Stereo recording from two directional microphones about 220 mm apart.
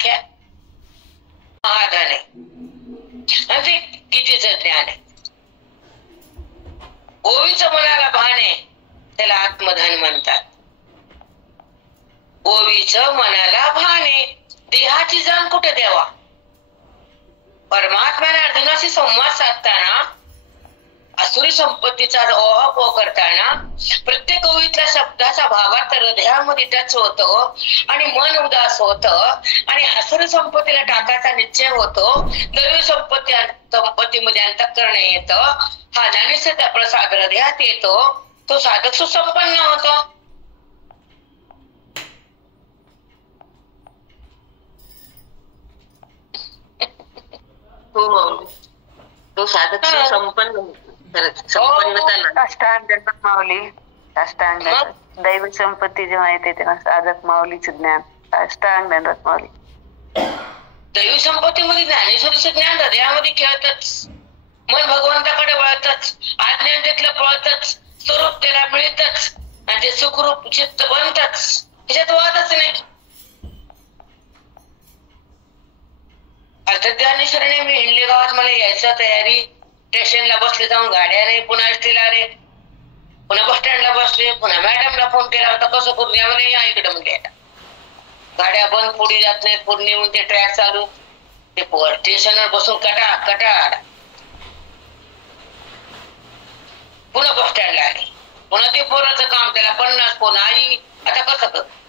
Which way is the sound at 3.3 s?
50° left (ahead or behind).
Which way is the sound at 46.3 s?
50° left (ahead or behind).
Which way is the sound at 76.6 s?
50° left (ahead or behind).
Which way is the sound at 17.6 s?
50° left (ahead or behind).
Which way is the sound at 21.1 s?
50° left (ahead or behind).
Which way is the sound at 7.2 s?
50° left (ahead or behind).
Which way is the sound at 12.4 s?
50° left (ahead or behind).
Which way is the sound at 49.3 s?
50° left (ahead or behind).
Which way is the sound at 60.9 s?
50° left (ahead or behind).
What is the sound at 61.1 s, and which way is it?
A man's voice, 50° left (ahead or behind).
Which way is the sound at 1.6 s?
50° left (ahead or behind).